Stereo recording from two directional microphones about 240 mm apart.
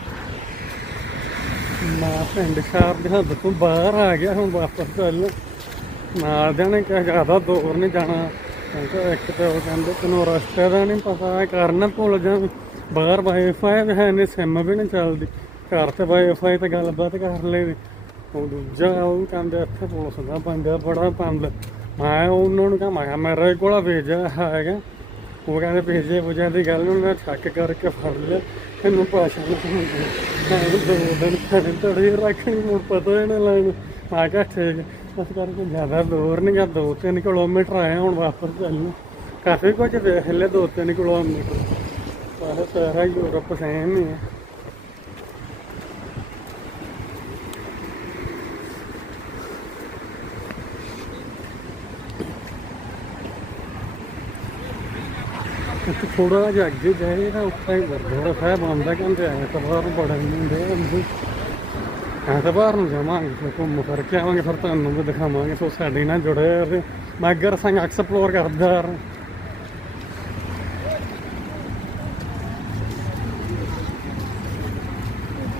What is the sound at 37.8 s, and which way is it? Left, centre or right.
Speech, centre.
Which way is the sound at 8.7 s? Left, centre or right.
Right.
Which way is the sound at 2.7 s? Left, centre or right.
Centre.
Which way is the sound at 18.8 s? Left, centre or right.
Centre.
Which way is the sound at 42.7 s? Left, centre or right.
Centre.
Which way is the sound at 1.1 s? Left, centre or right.
Right.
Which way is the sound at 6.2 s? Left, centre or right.
Centre.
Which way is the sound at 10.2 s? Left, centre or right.
Centre.